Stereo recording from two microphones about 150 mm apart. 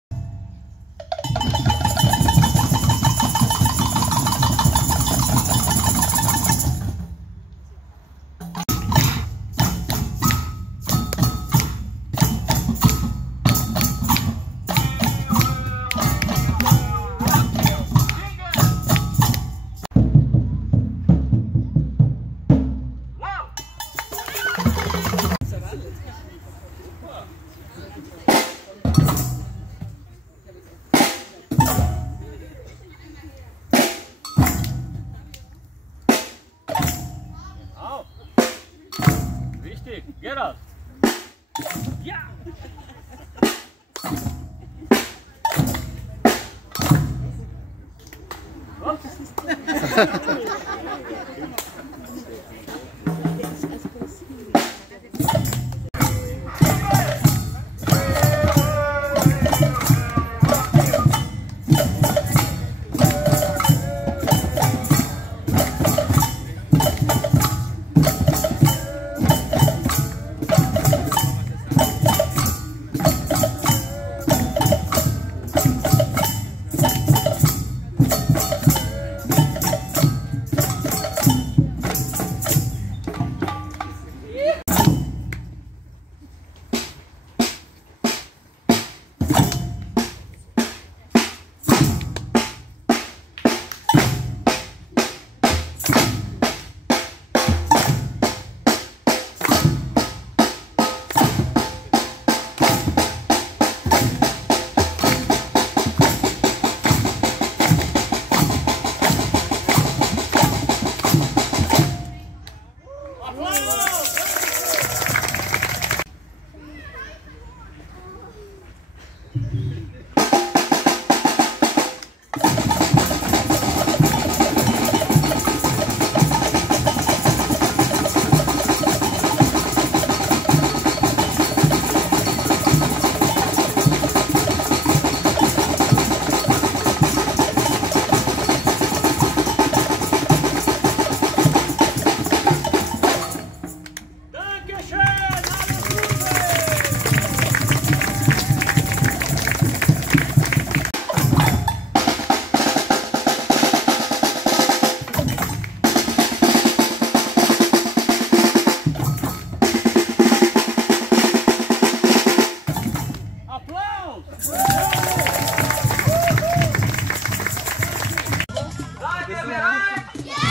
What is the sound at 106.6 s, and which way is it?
Music, 40° right (ahead or behind).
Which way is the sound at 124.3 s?
35° right (ahead or behind).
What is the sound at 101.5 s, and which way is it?
Drum, 25° right (ahead or behind).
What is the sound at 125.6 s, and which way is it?
Music, 30° right (ahead or behind).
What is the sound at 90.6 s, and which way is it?
Music, 10° right (ahead or behind).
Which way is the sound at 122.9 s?
35° right (ahead or behind).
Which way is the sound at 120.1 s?
25° right (ahead or behind).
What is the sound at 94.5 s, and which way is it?
Music, centre (ahead or behind).